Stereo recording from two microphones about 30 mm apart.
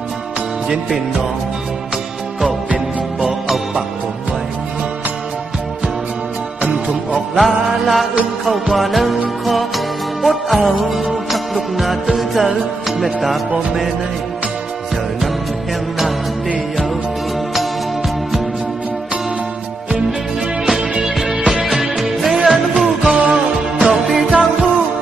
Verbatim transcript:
เย็นเป็นน้องก็เป็นบอกเอาปากผมไว้อันทุ่มออกลาลาอึ้งเข้ากว่านังคออดเอาหักลูกนาตื้อเจอแม่ตาพ่อแม่ในเจอนั้นแห้งหน้าเดียวเรียนผู้ก่อต้องตีทางผู้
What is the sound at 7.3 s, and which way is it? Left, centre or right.
Music, centre.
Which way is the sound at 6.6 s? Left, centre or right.
Right.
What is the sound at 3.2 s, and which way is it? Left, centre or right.
Music, centre.